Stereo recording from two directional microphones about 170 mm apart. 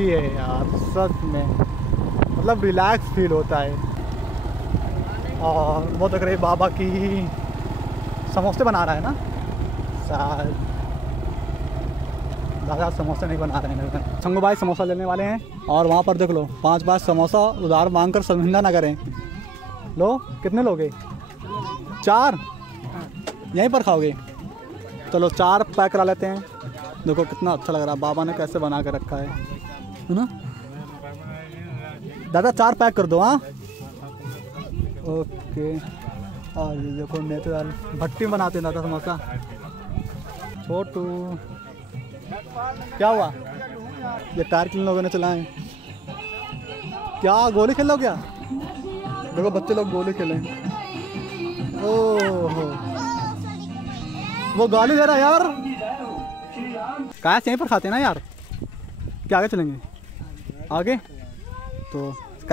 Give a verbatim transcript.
है यार सच में, मतलब रिलैक्स फील होता है। और वो देख रहे बाबा की समोसे बना रहा है ना शायद, दादा समोसे नहीं बना रहे हैं। संगू भाई समोसा लेने वाले हैं और वहाँ पर देख लो पाँच पाँच समोसा उधार मांग कर शर्मिंदा ना करें। लो कितने लोगे? चार यहीं पर खाओगे? चलो चार पैक करा लेते हैं। देखो कितना अच्छा लग रहा है, बाबा ने कैसे बना के रखा है है ना। दादा चार पैक कर दो। हाँ ओके। और देखो नेचुरल भट्टी बनाते हैं दादा समोसा। छोटू क्या हुआ? ये टायर किन लोगों ने चलाए? क्या गोली खेल लो क्या? देखो बच्चे लोग गोली खेले। ओह वो गाली दे रहा है यार। काश यहीं पर खाते हैं ना यार। क्या आगे चलेंगे? आगे तो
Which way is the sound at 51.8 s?
20° right (ahead or behind).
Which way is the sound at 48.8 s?
20° left (ahead or behind).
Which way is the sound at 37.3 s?
10° right (ahead or behind).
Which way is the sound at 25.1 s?
20° right (ahead or behind).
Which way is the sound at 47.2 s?
30° right (ahead or behind).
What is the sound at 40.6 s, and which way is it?
Speech, 10° right (ahead or behind).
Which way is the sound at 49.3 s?
5° right (ahead or behind).